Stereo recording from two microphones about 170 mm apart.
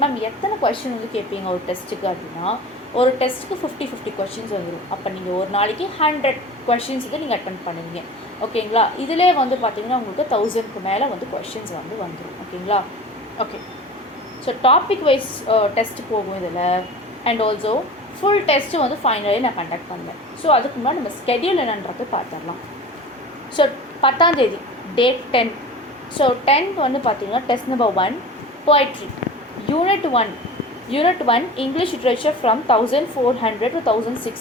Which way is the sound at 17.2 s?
35° left (ahead or behind).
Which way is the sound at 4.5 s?
35° left (ahead or behind).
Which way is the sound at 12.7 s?
35° left (ahead or behind).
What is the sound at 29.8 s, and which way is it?
A woman's voice, 35° left (ahead or behind).